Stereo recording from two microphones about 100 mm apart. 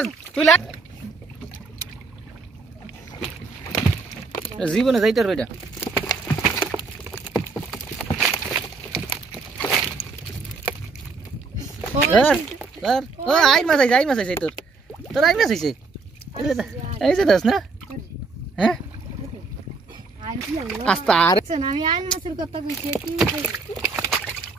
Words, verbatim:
তুই লাগ জীবনে যাইতার বেটা স্যার স্যার ও আইন মাছ আইছে আইন মাছ আইছে তোর তোর আইন মাছ আইছে এই যে দাস না হ্যাঁ আস্তে আর আমি আইন মাছের কথা কইছি কি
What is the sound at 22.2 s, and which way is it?
Speech, 60° right (ahead or behind).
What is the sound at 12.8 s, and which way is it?
Speech, 5° left (ahead or behind).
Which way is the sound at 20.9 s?
10° left (ahead or behind).